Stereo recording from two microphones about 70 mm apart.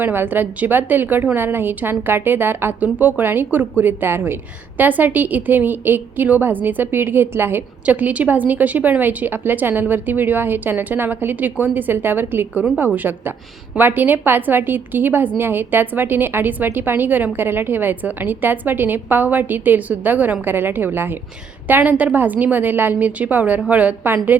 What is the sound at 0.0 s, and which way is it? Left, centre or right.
A woman's voice, right.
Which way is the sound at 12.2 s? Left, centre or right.
Right.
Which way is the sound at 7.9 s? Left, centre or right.
Right.